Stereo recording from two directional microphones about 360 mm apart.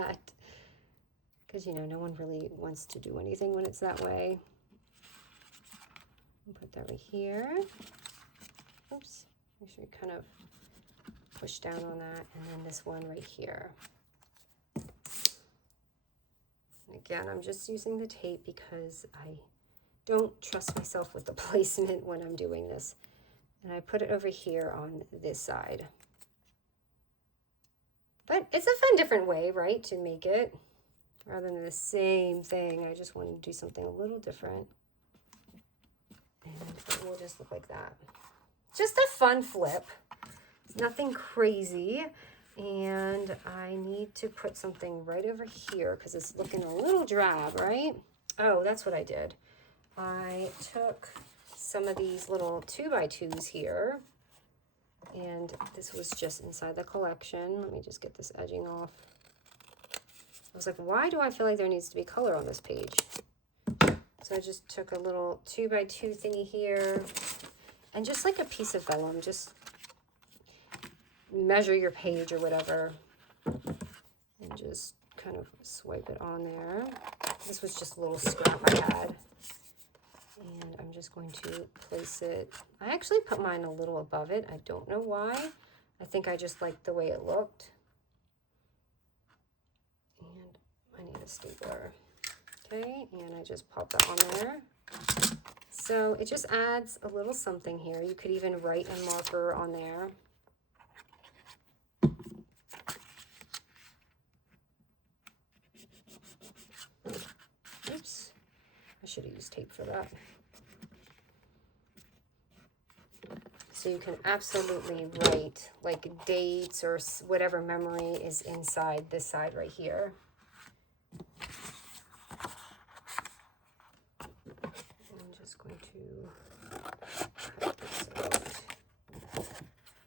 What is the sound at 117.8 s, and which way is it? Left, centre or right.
Speech, centre.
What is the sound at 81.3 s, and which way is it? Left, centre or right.
Speech, centre.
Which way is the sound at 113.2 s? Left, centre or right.
Centre.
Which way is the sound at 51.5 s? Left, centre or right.
Centre.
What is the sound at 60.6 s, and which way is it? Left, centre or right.
A woman's voice, centre.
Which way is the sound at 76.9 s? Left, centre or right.
Centre.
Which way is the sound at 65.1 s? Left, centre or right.
Centre.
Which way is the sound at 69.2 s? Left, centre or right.
Centre.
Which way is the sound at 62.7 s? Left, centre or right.
Centre.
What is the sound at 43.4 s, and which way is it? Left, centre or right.
A woman's voice, centre.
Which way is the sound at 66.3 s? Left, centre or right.
Centre.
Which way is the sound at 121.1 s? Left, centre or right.
Centre.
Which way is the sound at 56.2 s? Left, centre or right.
Centre.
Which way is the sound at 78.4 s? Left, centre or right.
Centre.